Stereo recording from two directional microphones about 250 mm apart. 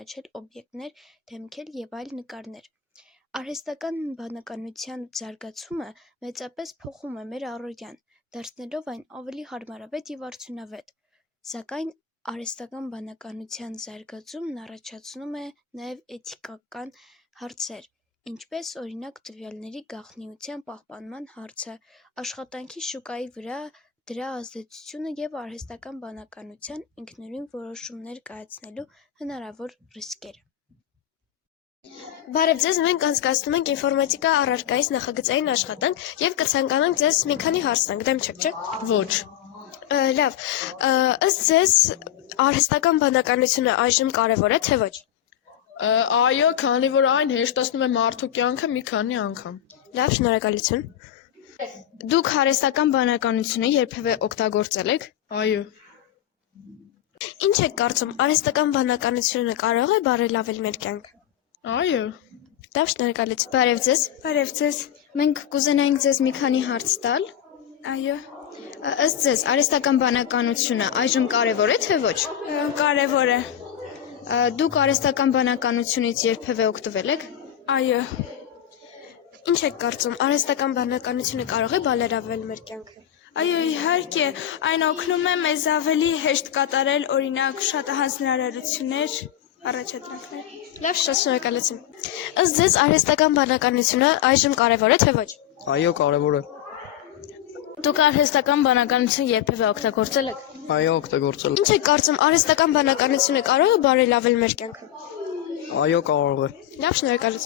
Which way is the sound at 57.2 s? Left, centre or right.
Left.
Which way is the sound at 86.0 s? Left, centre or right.
Left.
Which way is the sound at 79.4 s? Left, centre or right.
Left.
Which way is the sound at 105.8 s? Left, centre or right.
Left.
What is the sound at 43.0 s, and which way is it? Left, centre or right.
Speech, left.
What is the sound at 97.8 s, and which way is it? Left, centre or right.
Speech, left.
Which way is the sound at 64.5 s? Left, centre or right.
Left.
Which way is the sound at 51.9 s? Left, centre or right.
Left.